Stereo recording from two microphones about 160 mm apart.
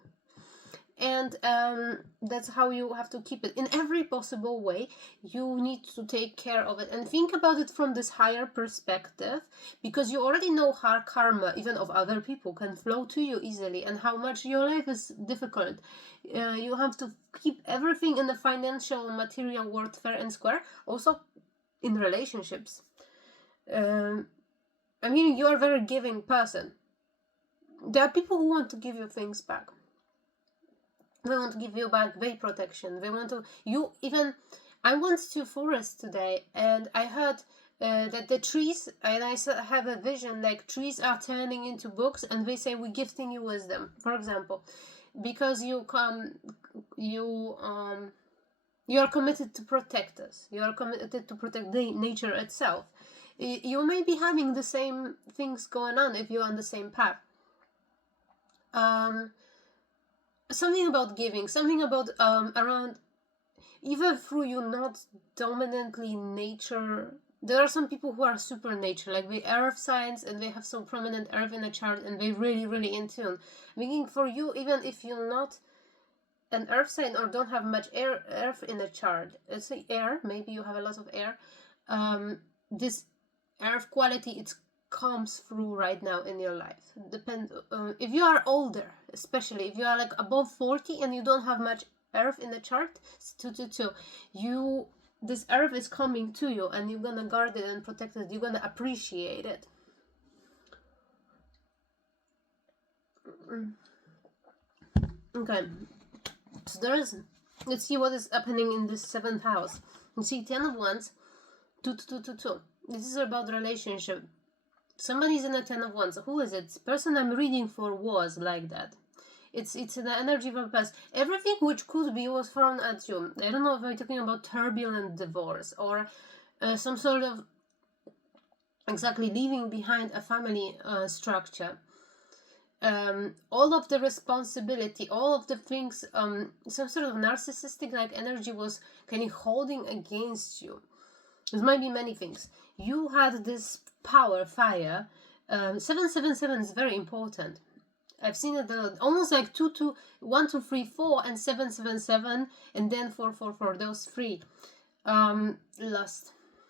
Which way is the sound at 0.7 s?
25° right (ahead or behind).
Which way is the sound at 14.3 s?
70° right (ahead or behind).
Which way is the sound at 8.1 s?
25° right (ahead or behind).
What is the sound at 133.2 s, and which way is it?
A woman's voice, 25° right (ahead or behind).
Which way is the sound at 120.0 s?
25° right (ahead or behind).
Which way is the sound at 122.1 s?
25° right (ahead or behind).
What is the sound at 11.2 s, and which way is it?
Speech, 25° right (ahead or behind).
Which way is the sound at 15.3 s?
30° right (ahead or behind).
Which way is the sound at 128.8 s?
30° right (ahead or behind).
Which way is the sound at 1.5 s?
25° right (ahead or behind).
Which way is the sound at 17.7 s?
30° right (ahead or behind).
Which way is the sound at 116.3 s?
25° right (ahead or behind).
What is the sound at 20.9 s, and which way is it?
Speech, 25° right (ahead or behind).